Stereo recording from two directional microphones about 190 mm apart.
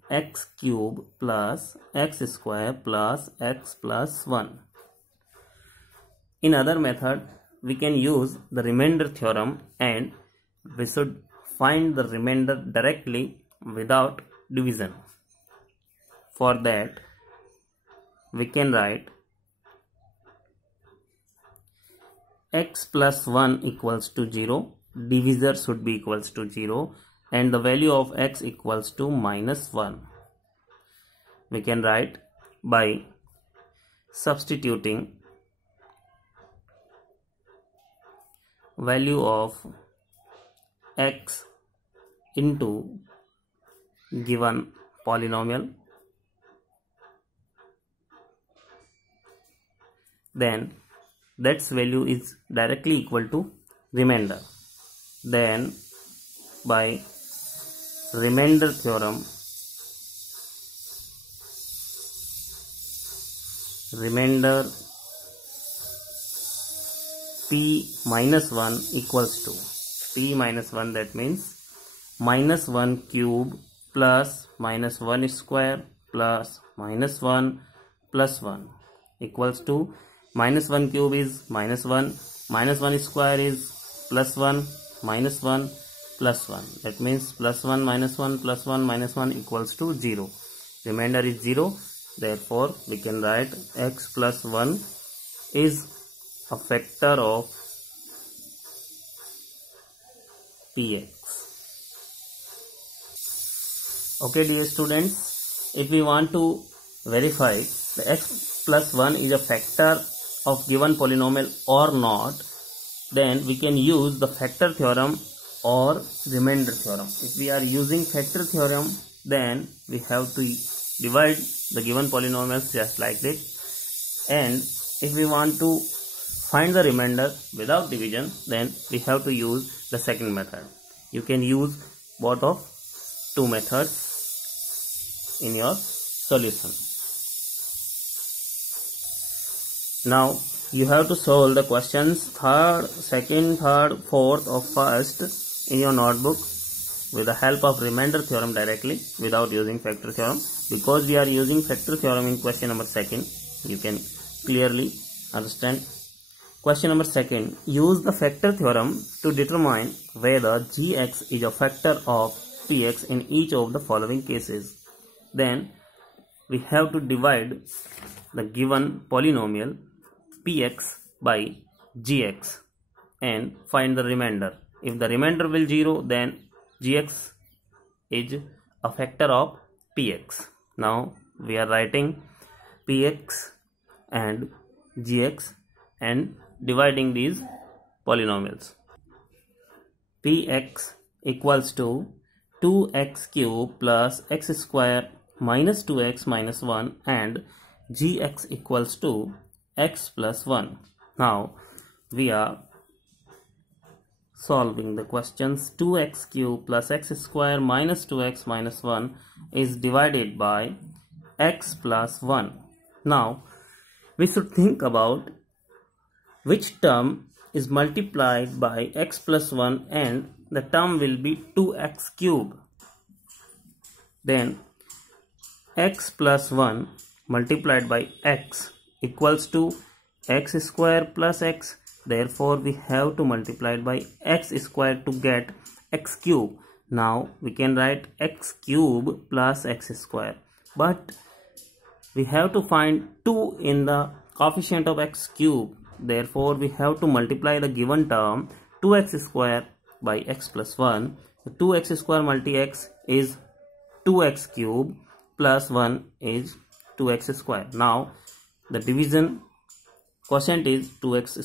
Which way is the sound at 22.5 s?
20° left (ahead or behind).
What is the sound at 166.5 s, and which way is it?
Speech, 10° left (ahead or behind).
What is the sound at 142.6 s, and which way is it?
Speech, 20° left (ahead or behind).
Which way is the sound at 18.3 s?
20° left (ahead or behind).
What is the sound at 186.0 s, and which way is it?
Speech, 10° left (ahead or behind).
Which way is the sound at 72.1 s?
20° left (ahead or behind).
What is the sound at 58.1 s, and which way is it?
Speech, 20° left (ahead or behind).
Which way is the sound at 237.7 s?
15° left (ahead or behind).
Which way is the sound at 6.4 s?
15° left (ahead or behind).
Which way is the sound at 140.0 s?
15° left (ahead or behind).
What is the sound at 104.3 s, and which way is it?
Speech, 15° left (ahead or behind).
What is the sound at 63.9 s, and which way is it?
Speech, 20° left (ahead or behind).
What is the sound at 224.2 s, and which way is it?
Speech, 20° left (ahead or behind).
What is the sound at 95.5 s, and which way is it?
Speech, 15° left (ahead or behind).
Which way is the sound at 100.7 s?
25° left (ahead or behind).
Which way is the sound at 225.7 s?
20° left (ahead or behind).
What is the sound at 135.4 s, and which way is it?
Speech, 20° left (ahead or behind).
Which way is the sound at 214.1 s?
10° left (ahead or behind).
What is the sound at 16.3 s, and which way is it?
Speech, 25° left (ahead or behind).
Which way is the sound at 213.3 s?
15° left (ahead or behind).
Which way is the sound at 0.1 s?
25° left (ahead or behind).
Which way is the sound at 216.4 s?
20° left (ahead or behind).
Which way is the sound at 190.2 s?
15° left (ahead or behind).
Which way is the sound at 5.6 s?
10° left (ahead or behind).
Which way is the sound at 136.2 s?
30° left (ahead or behind).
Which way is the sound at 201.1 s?
15° left (ahead or behind).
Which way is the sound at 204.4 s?
25° left (ahead or behind).